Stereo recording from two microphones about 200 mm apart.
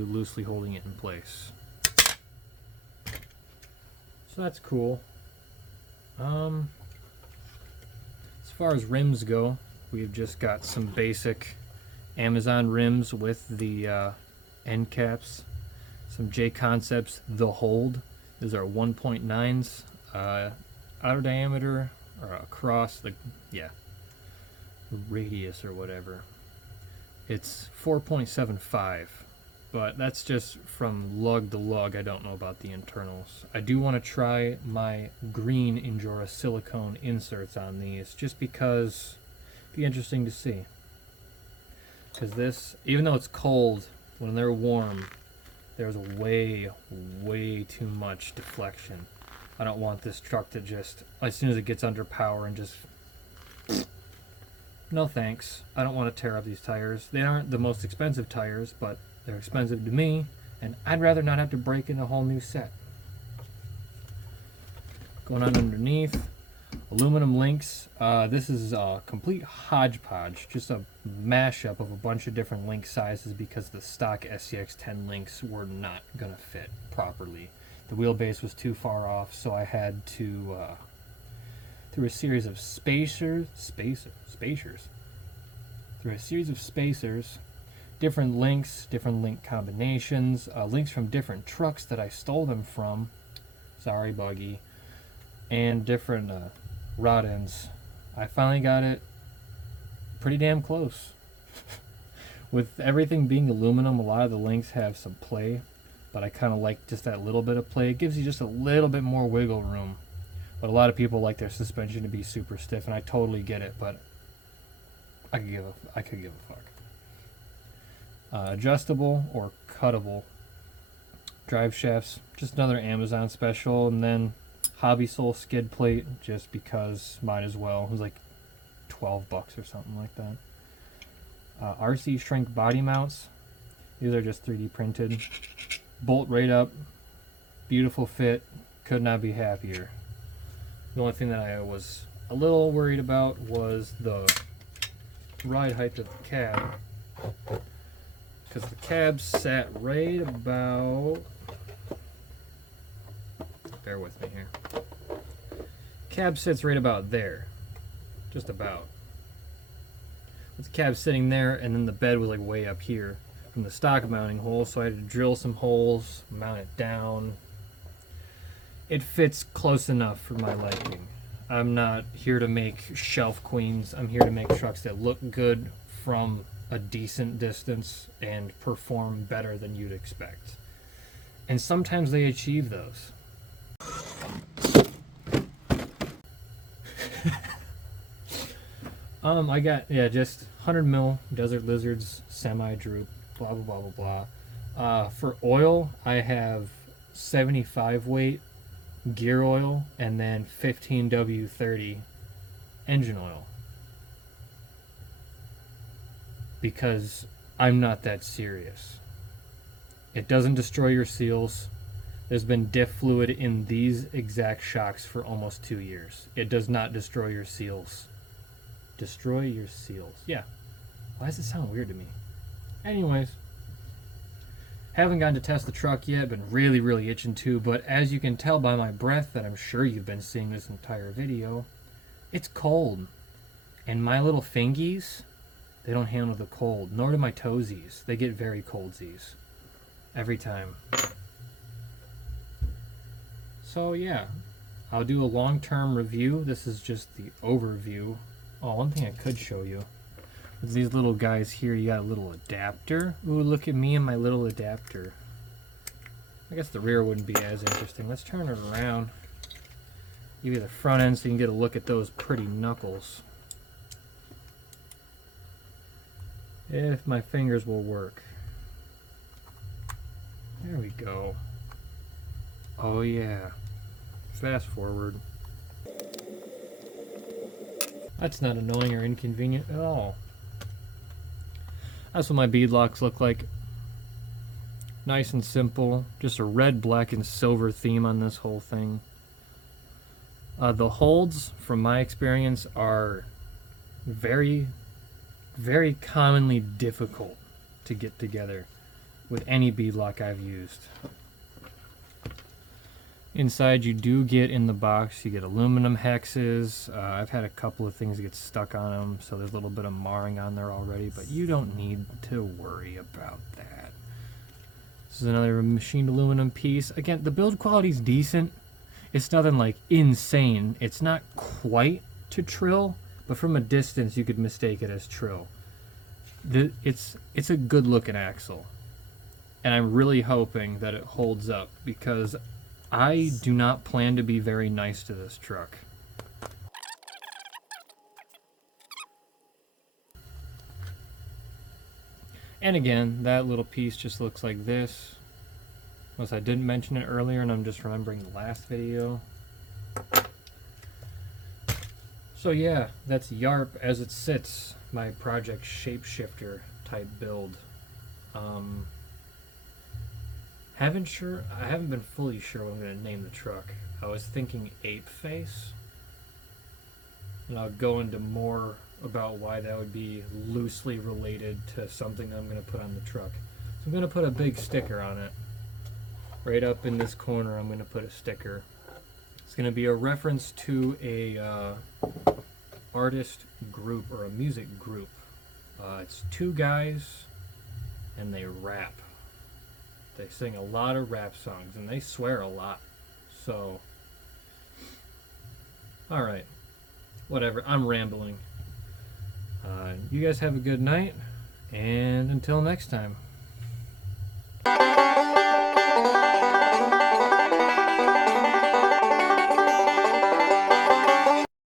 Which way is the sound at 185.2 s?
5° right (ahead or behind).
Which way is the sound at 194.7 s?
55° right (ahead or behind).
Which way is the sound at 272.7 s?
65° right (ahead or behind).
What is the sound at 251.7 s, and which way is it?
Speech, 70° right (ahead or behind).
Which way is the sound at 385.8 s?
65° right (ahead or behind).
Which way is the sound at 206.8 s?
50° right (ahead or behind).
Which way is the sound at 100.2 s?
60° right (ahead or behind).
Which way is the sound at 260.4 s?
70° right (ahead or behind).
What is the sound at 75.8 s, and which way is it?
Speech, 55° right (ahead or behind).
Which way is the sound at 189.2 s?
60° right (ahead or behind).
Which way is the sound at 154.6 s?
15° right (ahead or behind).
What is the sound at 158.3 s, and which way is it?
Speech, 65° right (ahead or behind).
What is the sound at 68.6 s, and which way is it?
Speech, 50° right (ahead or behind).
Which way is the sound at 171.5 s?
70° right (ahead or behind).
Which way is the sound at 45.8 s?
65° right (ahead or behind).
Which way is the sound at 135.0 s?
10° right (ahead or behind).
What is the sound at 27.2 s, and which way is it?
Speech, 70° right (ahead or behind).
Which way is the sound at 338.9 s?
5° right (ahead or behind).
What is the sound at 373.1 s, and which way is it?
Speech, 70° right (ahead or behind).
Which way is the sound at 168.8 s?
65° right (ahead or behind).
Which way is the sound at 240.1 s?
65° right (ahead or behind).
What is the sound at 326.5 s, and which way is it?
Speech, 75° right (ahead or behind).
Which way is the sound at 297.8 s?
70° right (ahead or behind).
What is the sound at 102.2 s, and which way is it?
Speech, 65° right (ahead or behind).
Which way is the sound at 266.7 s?
75° right (ahead or behind).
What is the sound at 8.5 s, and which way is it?
Speech, 65° right (ahead or behind).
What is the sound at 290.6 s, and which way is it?
Speech, 75° right (ahead or behind).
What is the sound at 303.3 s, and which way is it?
Speech, 75° right (ahead or behind).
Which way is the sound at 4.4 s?
75° right (ahead or behind).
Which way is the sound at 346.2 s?
70° right (ahead or behind).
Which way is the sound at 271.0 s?
65° right (ahead or behind).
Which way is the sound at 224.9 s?
60° right (ahead or behind).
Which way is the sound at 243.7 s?
50° right (ahead or behind).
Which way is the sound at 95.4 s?
60° right (ahead or behind).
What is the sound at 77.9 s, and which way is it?
Speech, 50° right (ahead or behind).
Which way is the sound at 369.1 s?
75° right (ahead or behind).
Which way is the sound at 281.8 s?
75° right (ahead or behind).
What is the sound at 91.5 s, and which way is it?
Speech, 50° right (ahead or behind).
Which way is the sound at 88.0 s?
55° right (ahead or behind).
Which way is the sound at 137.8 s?
55° right (ahead or behind).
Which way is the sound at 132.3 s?
55° right (ahead or behind).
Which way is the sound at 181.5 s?
60° right (ahead or behind).